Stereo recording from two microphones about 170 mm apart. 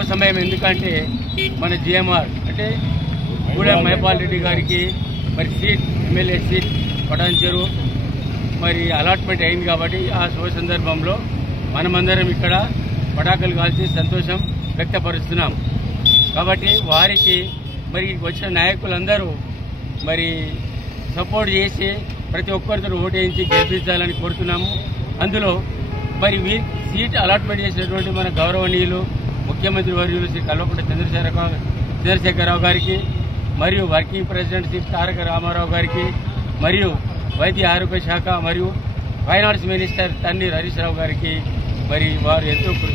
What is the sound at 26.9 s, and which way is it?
Speech, 20° right (ahead or behind).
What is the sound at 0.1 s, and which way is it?
Speech, 15° right (ahead or behind).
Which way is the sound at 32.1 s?
15° right (ahead or behind).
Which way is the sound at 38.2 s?
20° right (ahead or behind).